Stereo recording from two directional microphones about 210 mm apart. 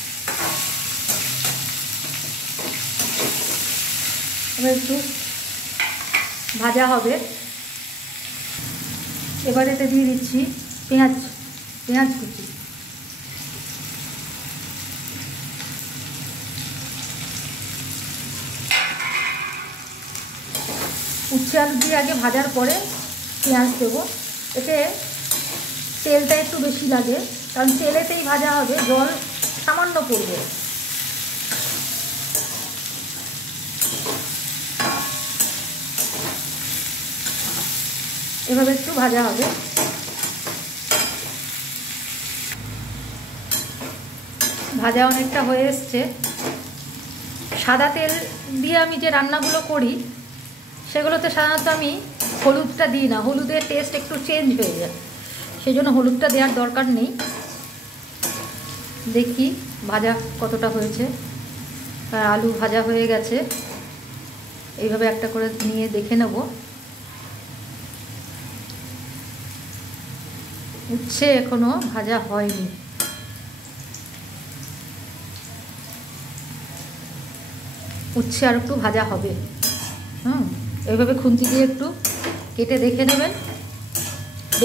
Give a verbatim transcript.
একটু ভাজা হবে। এবার এতে দিয়ে দিচ্ছি পেঁয়াজ পেঁয়াজ কুচি। উচ্ছে আলু দিয়ে আগে ভাজার পরে পেঁয়াজ দেবো। এতে তেলটা একটু বেশি লাগে, কারণ তেলেতেই ভাজা হবে, জল সামান্য পড়বে। এভাবে একটু ভাজা হবে। ভাজা অনেকটা হয়ে এসছে। সাদা তেল দিয়ে আমি যে রান্নাগুলো করি সেগুলোতে সাধারণত আমি হলুদটা দিই না, হলুদের টেস্ট একটু চেঞ্জ হয়ে যায়, সেই জন্য হলুদটা দেওয়ার দরকার নেই। দেখি ভাজা কতটা হয়েছে। আলু ভাজা হয়ে গেছে, এইভাবে একটা করে নিয়ে দেখে নেব। উচ্ছে এখনো ভাজা হয়নি। উচ্ছে আর একটু ভাজা হবে। হুম এইভাবে খুন্তি দিয়ে একটু কেটে দেখে নেবেন।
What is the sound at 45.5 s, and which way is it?
Stir, 10° left (ahead or behind).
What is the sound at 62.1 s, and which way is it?
Stir, 10° left (ahead or behind).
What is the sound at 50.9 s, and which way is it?
Stir, 15° left (ahead or behind).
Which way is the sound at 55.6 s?
20° left (ahead or behind).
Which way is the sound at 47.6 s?
10° left (ahead or behind).